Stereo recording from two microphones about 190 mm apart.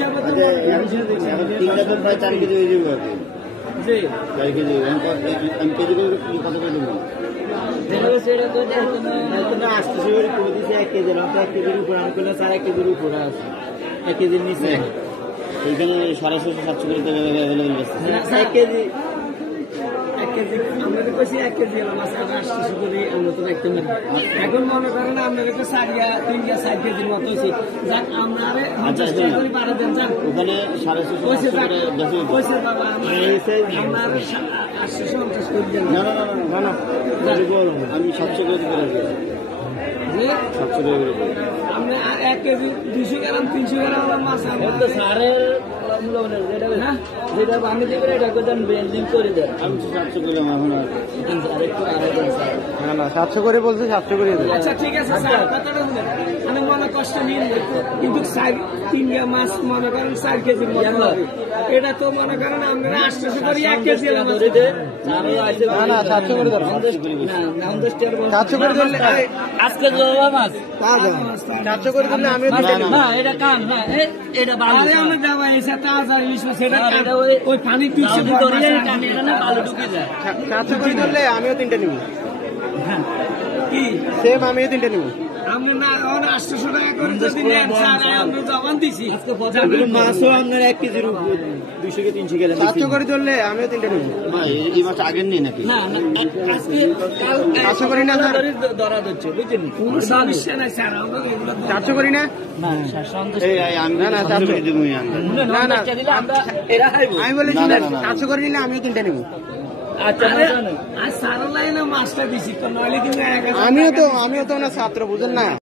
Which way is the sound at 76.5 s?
35° right (ahead or behind).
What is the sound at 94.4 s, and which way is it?
A man's voice, 30° right (ahead or behind).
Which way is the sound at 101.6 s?
10° right (ahead or behind).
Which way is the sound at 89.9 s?
35° right (ahead or behind).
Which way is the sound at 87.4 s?
35° right (ahead or behind).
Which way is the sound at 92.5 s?
25° right (ahead or behind).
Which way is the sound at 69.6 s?
30° right (ahead or behind).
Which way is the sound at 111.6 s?
25° right (ahead or behind).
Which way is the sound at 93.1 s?
10° right (ahead or behind).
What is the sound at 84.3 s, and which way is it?
Speech, 5° left (ahead or behind).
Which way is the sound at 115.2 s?
30° right (ahead or behind).